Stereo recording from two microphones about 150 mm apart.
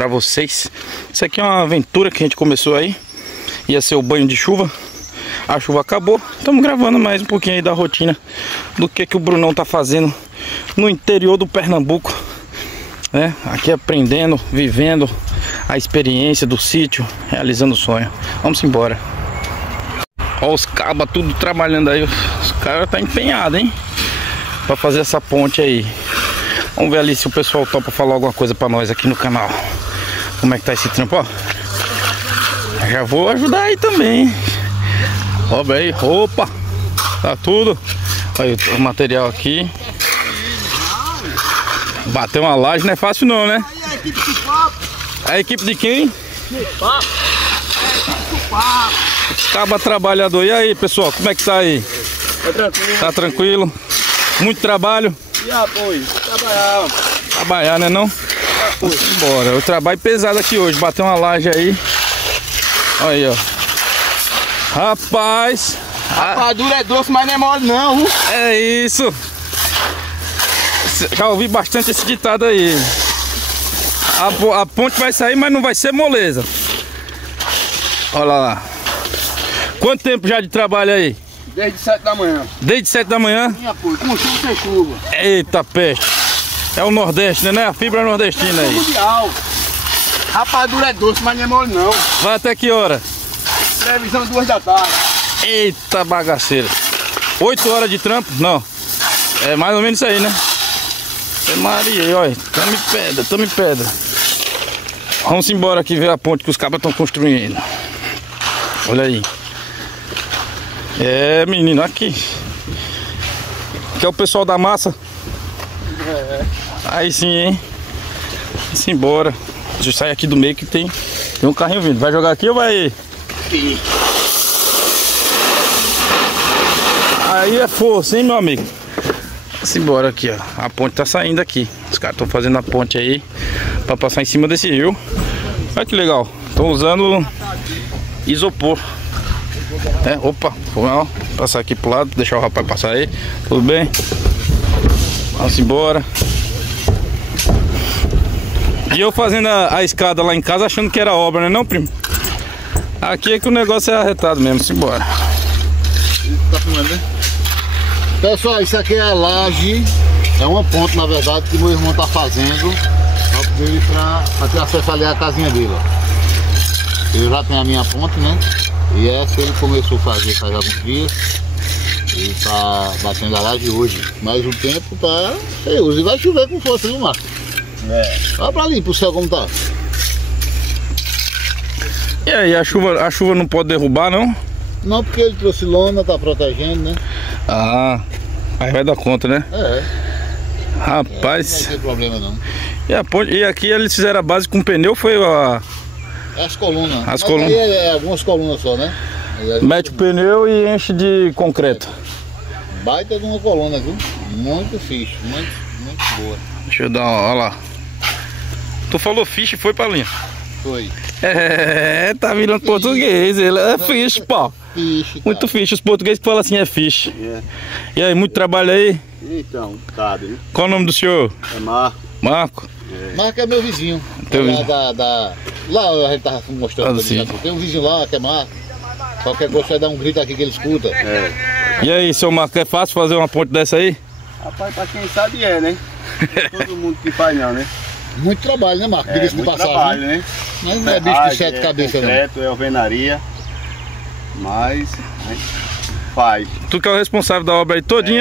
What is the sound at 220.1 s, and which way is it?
Speech, 10° left (ahead or behind).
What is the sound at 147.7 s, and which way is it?
Vehicle, 20° left (ahead or behind).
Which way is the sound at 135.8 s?
5° left (ahead or behind).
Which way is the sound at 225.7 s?
90° left.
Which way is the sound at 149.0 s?
10° left (ahead or behind).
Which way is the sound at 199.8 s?
20° right (ahead or behind).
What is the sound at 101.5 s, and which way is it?
Speech, 15° left (ahead or behind).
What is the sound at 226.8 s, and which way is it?
Speech, 10° left (ahead or behind).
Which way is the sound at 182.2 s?
25° left (ahead or behind).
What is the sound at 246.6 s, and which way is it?
Speech, 10° left (ahead or behind).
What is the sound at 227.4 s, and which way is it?
Speech, 90° left.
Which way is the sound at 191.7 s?
90° left.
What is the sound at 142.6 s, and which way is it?
Speech, 30° left (ahead or behind).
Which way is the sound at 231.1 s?
50° right (ahead or behind).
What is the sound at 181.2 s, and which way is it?
Stir, 90° left.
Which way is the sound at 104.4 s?
45° right (ahead or behind).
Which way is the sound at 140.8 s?
30° left (ahead or behind).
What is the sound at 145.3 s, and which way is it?
Speech, 30° left (ahead or behind).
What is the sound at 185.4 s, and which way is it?
Speech, 15° left (ahead or behind).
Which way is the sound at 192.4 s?
15° left (ahead or behind).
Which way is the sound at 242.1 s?
25° left (ahead or behind).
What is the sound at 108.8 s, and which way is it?
Speech, 25° left (ahead or behind).